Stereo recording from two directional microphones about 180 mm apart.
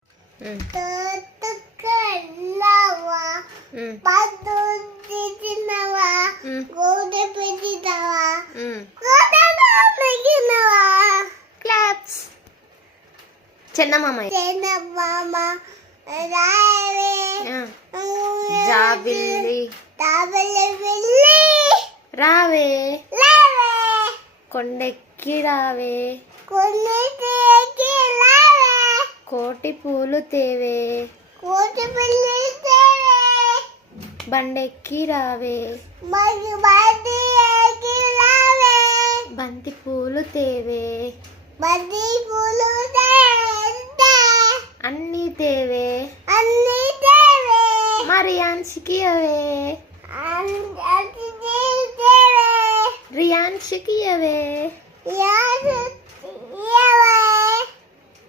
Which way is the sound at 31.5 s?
20° right (ahead or behind).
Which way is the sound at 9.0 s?
15° right (ahead or behind).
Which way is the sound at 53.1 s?
20° left (ahead or behind).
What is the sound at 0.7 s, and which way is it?
Child singing, 20° right (ahead or behind).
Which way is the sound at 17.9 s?
20° right (ahead or behind).